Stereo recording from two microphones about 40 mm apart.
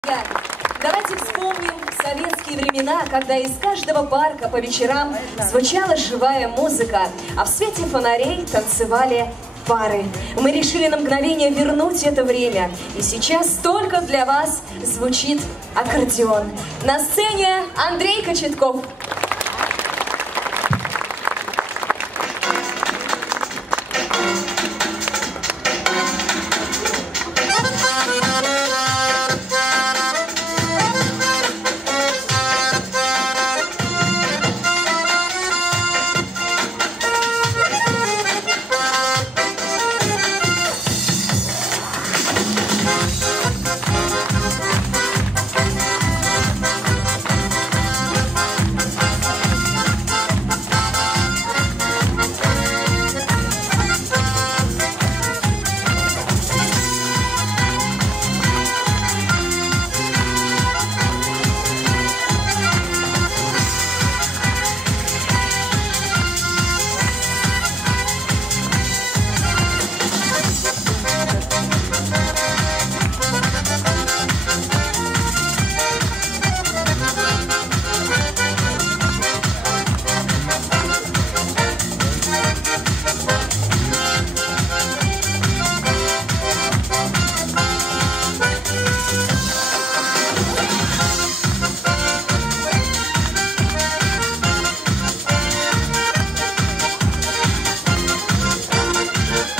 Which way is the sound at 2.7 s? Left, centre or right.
Right.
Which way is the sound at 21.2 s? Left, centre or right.
Right.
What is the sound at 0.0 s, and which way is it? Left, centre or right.
Applause, right.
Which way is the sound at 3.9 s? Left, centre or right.
Centre.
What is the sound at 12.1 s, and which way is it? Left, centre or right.
A woman's voice, centre.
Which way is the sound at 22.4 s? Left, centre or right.
Centre.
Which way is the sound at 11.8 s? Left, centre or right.
Centre.